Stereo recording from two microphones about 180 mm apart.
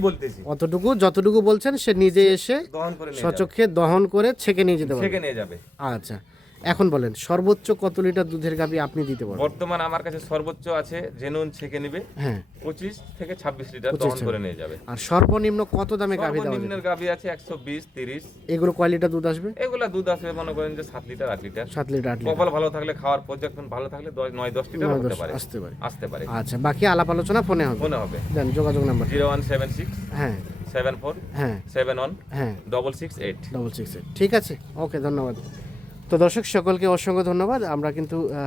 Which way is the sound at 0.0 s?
20° left (ahead or behind).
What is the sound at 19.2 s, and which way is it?
Speech, 5° left (ahead or behind).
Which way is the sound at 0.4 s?
Centre (ahead or behind).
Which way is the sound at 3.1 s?
Centre (ahead or behind).